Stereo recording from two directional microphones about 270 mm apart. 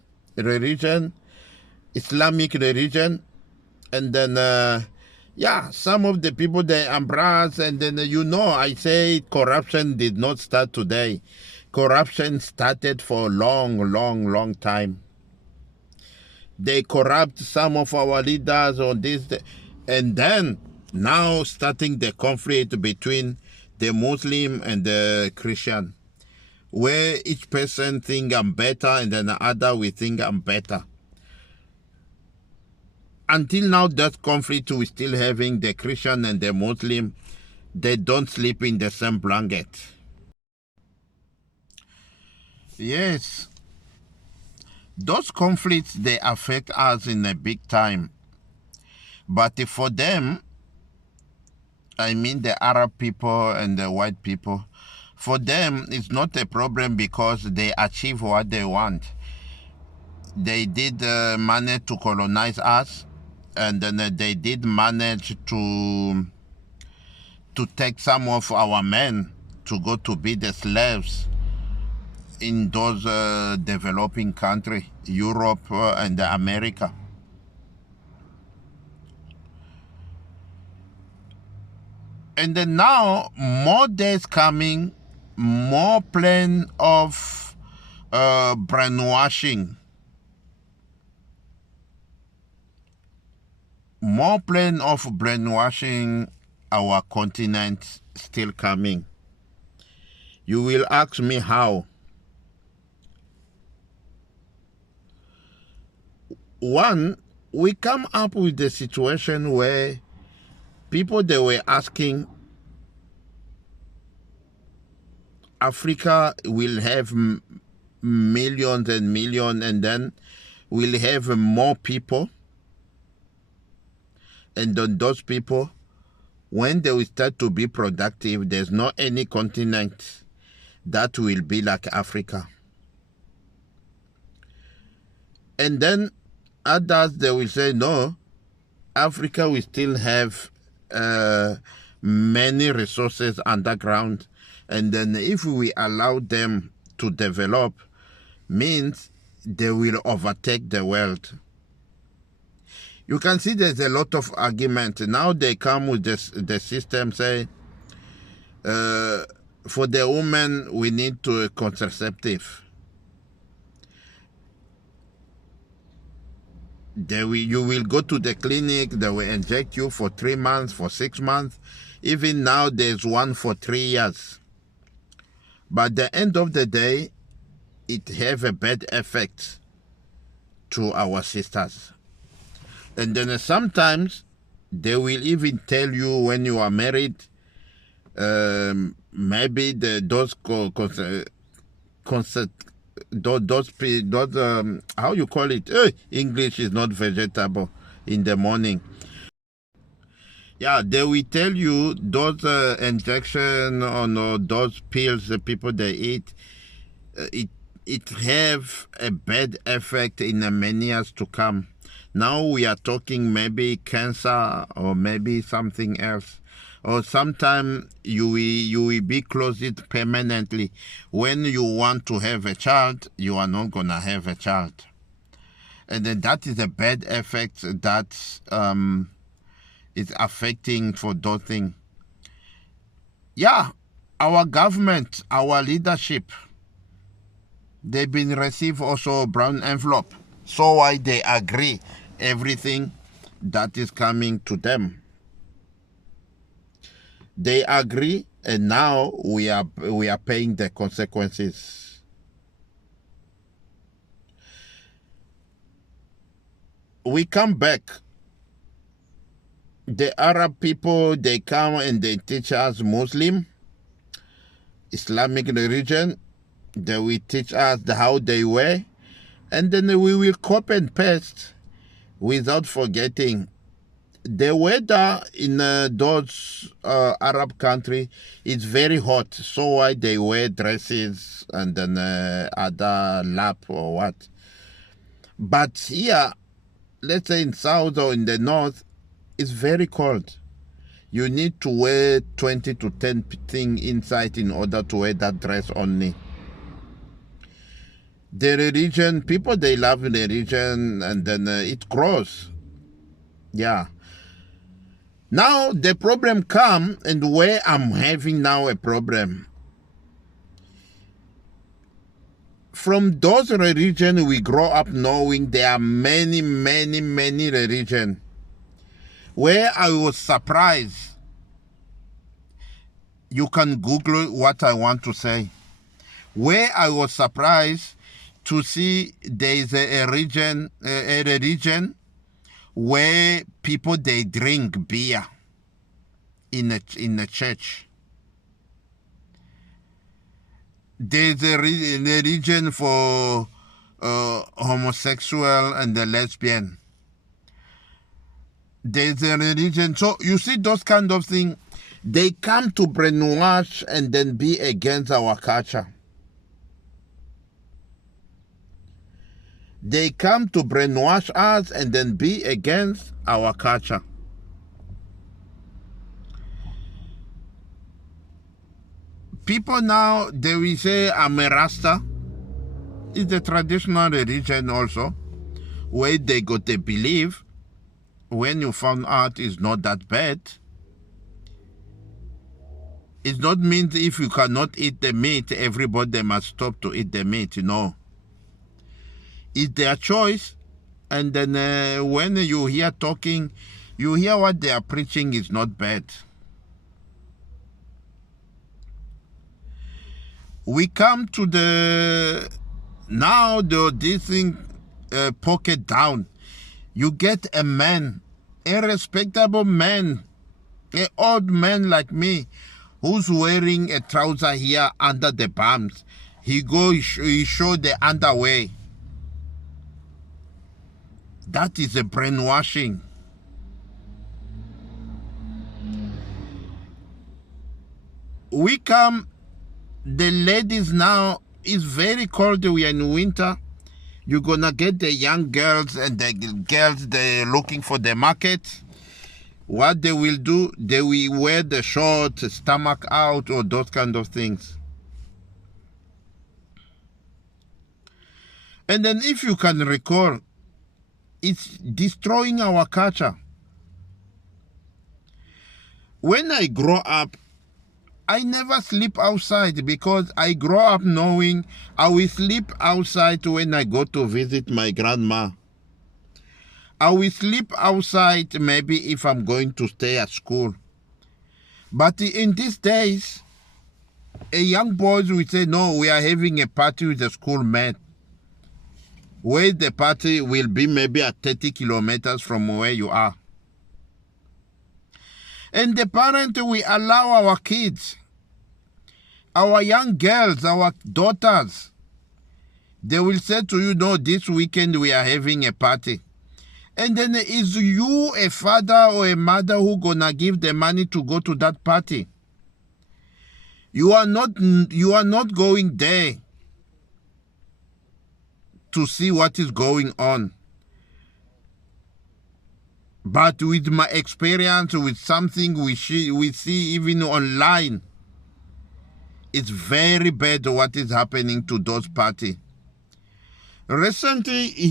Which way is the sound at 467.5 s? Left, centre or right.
Centre.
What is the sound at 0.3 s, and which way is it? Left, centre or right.
Speech, centre.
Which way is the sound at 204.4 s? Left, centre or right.
Centre.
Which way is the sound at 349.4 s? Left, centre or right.
Centre.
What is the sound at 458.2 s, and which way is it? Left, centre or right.
A man's voice, centre.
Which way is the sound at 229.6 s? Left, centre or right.
Centre.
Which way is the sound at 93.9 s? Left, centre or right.
Centre.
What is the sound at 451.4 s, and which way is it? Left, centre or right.
Speech, centre.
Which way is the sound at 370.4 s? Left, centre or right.
Centre.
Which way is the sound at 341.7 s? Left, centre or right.
Centre.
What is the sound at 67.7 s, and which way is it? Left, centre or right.
Speech, centre.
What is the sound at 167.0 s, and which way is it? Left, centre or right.
Speech, centre.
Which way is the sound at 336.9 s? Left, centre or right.
Centre.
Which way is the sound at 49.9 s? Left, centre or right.
Centre.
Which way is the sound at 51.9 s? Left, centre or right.
Centre.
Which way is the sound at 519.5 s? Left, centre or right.
Centre.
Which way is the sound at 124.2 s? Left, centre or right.
Centre.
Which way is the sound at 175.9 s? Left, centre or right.
Centre.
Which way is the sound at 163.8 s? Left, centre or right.
Centre.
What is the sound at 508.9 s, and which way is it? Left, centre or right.
Speech, centre.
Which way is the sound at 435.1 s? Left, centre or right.
Centre.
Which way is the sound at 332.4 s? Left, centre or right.
Centre.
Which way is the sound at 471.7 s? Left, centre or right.
Centre.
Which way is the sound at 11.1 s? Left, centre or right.
Centre.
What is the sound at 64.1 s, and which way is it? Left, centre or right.
Speech, centre.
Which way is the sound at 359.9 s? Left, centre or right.
Centre.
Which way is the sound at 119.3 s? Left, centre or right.
Centre.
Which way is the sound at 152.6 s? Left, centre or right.
Centre.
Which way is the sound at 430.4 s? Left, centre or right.
Centre.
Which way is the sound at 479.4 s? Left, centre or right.
Centre.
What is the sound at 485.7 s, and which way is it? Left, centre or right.
A man's voice, centre.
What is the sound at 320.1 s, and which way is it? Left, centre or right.
Speech, centre.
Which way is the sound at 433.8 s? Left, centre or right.
Centre.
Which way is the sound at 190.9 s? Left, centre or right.
Centre.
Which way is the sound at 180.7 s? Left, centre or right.
Centre.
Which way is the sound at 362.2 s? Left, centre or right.
Centre.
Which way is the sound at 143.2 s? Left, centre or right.
Centre.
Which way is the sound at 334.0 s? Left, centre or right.
Centre.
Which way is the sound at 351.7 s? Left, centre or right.
Centre.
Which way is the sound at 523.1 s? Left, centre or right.
Centre.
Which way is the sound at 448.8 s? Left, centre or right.
Centre.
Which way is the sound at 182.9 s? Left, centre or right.
Centre.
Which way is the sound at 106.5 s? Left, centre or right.
Centre.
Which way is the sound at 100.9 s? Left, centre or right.
Centre.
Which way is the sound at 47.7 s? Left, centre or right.
Centre.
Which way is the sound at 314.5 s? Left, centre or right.
Centre.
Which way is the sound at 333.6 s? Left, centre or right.
Centre.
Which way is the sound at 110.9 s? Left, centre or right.
Centre.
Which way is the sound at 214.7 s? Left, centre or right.
Centre.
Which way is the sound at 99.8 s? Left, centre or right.
Centre.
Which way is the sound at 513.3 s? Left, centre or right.
Centre.